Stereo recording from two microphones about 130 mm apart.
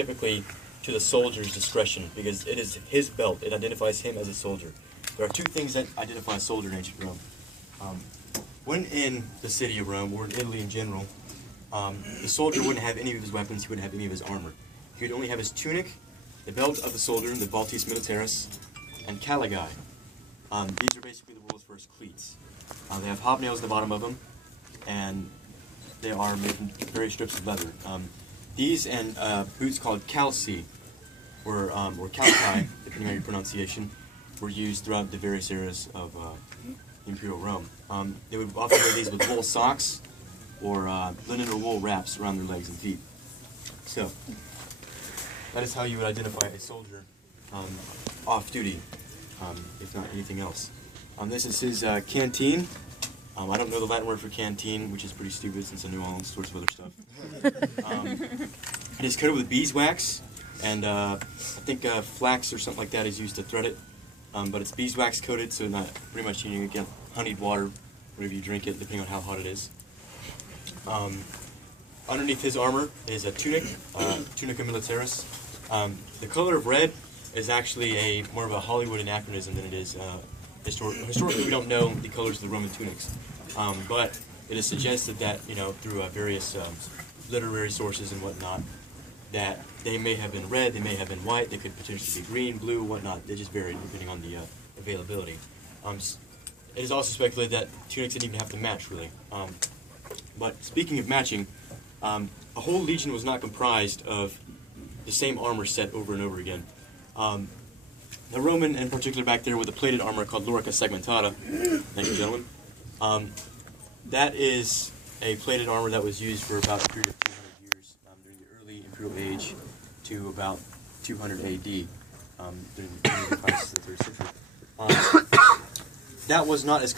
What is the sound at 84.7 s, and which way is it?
Speech, 40° left (ahead or behind).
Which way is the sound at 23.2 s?
35° left (ahead or behind).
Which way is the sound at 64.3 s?
40° left (ahead or behind).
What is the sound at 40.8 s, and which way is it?
Speech, 35° left (ahead or behind).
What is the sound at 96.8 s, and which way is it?
Speech, 40° left (ahead or behind).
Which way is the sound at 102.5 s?
40° left (ahead or behind).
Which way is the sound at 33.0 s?
35° left (ahead or behind).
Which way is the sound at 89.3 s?
40° left (ahead or behind).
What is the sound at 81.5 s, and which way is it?
Speech, 40° left (ahead or behind).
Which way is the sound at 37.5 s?
35° left (ahead or behind).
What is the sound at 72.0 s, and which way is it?
Speech, 40° left (ahead or behind).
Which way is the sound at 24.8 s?
40° left (ahead or behind).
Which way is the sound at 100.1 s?
40° left (ahead or behind).